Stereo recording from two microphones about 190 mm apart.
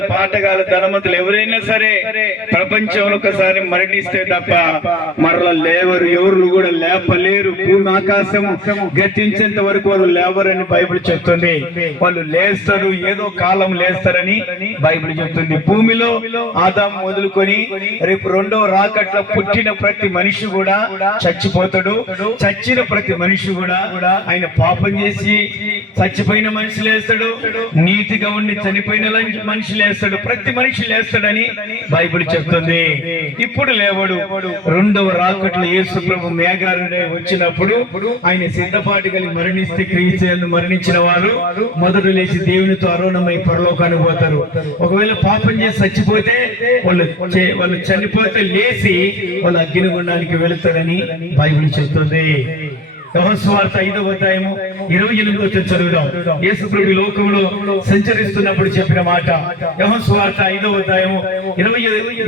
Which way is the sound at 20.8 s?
25° left (ahead or behind).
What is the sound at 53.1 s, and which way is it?
A man's voice, 50° left (ahead or behind).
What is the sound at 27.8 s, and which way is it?
A man's voice, 15° left (ahead or behind).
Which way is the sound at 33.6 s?
10° left (ahead or behind).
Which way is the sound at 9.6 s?
25° left (ahead or behind).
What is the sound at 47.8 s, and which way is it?
A man's voice, 45° left (ahead or behind).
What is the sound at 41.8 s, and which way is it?
A man's voice, 50° left (ahead or behind).